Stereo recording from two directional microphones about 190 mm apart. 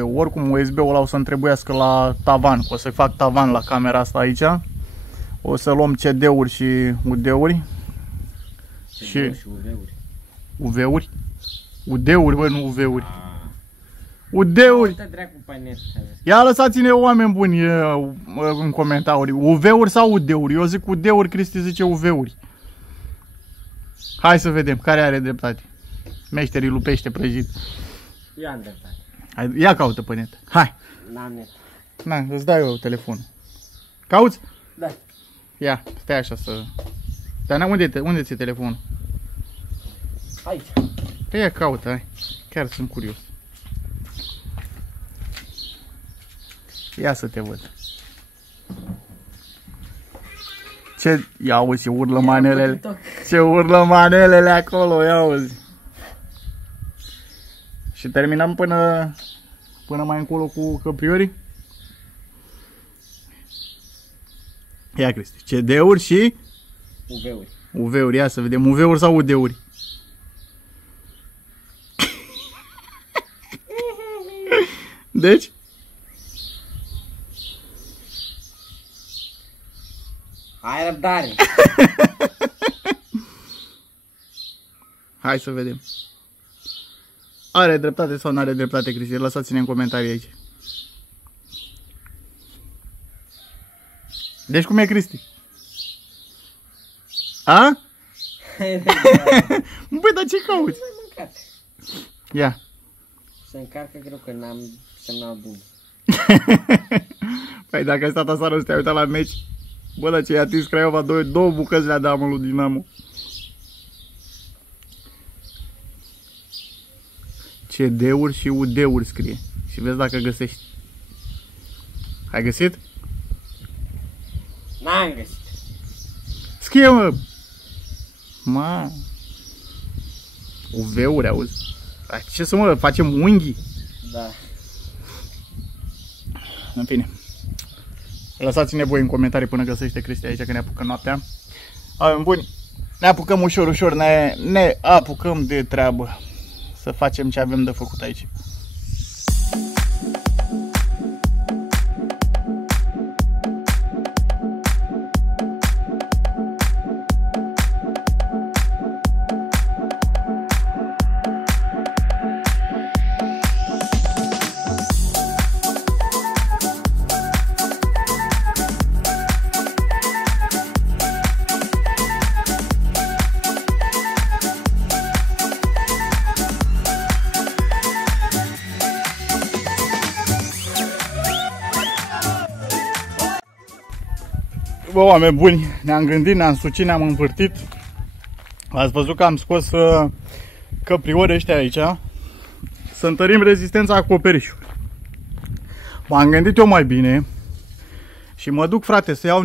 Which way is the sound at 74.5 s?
Centre (ahead or behind).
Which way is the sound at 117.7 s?
10° right (ahead or behind).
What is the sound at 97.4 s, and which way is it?
Speech, centre (ahead or behind).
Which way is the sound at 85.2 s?
Centre (ahead or behind).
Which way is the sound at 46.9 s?
15° right (ahead or behind).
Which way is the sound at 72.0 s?
Centre (ahead or behind).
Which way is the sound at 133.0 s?
5° right (ahead or behind).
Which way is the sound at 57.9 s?
5° right (ahead or behind).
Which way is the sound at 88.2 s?
Centre (ahead or behind).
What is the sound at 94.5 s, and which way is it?
Speech, 5° right (ahead or behind).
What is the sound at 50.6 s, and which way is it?
Speech, 10° right (ahead or behind).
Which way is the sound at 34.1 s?
Centre (ahead or behind).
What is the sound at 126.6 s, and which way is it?
Speech, 10° right (ahead or behind).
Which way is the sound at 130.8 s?
5° right (ahead or behind).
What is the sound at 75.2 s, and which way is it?
Speech, centre (ahead or behind).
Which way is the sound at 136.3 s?
25° right (ahead or behind).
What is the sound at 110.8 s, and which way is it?
Speech, 10° right (ahead or behind).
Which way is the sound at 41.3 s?
5° right (ahead or behind).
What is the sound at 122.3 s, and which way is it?
Speech, 5° right (ahead or behind).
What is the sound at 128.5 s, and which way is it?
Speech, 20° right (ahead or behind).